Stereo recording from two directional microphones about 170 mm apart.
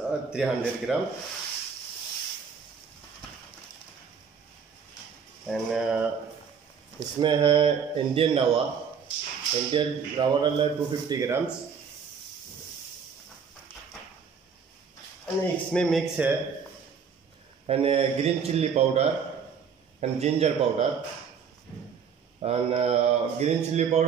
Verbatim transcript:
uh, three hundred gram, and uh, इसमें है Indian रवा. इंडियन रवा डाला है two fifty grams, and इसमें मिक्स है and uh, green chili powder and ginger powder, and uh, green chili powder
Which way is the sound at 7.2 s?
30° right (ahead or behind).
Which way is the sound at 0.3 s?
Centre (ahead or behind).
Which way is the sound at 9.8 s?
25° right (ahead or behind).